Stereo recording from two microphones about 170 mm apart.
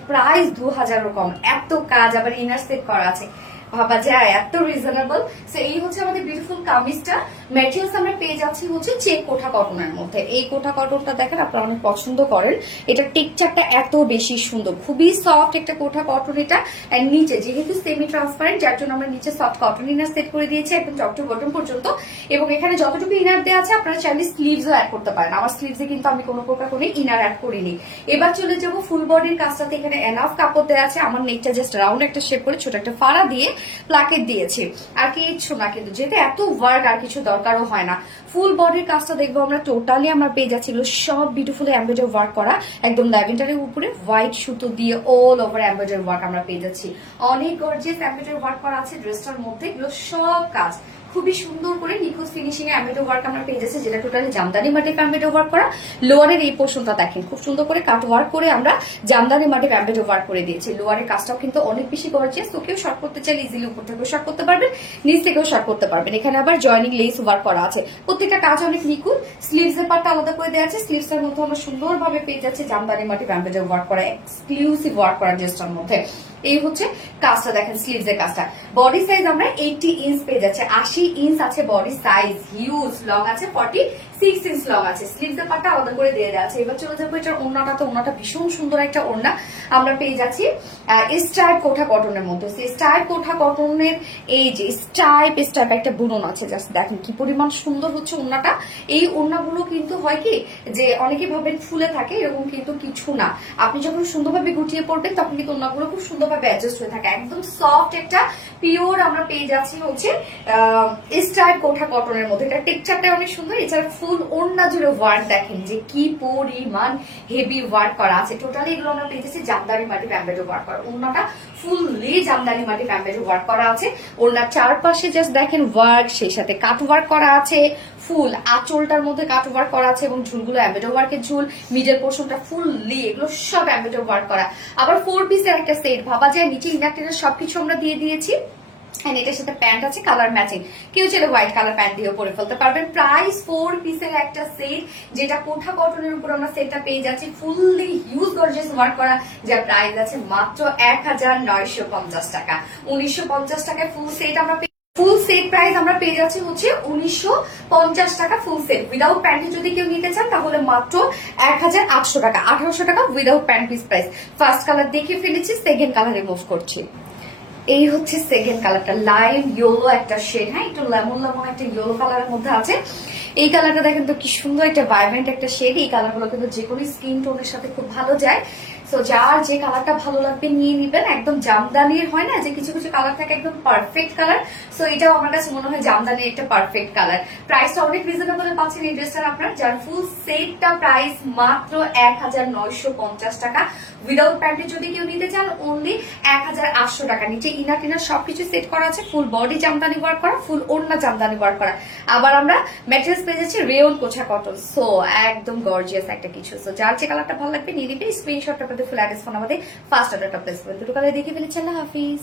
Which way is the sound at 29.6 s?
15° right (ahead or behind).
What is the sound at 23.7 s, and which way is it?
A woman's voice, 20° right (ahead or behind).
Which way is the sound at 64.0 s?
20° right (ahead or behind).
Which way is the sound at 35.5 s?
20° right (ahead or behind).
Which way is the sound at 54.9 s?
25° right (ahead or behind).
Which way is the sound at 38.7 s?
25° right (ahead or behind).